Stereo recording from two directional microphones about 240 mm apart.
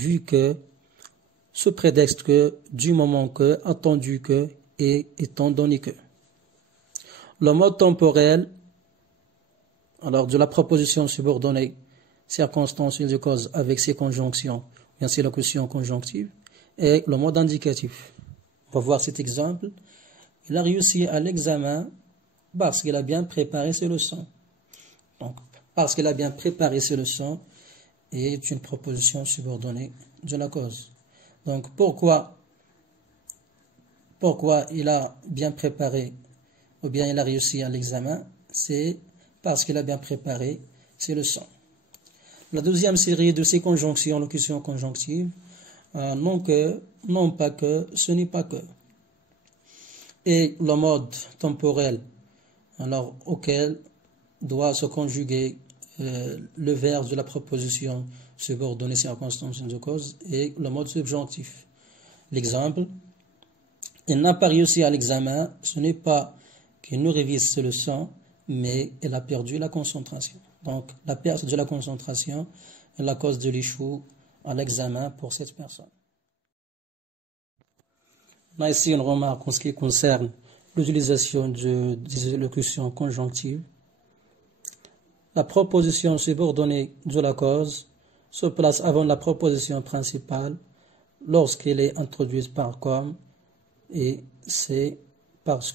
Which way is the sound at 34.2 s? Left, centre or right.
Right.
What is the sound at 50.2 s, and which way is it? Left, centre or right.
Speech, right.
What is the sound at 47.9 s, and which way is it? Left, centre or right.
Speech, right.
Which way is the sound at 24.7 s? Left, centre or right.
Right.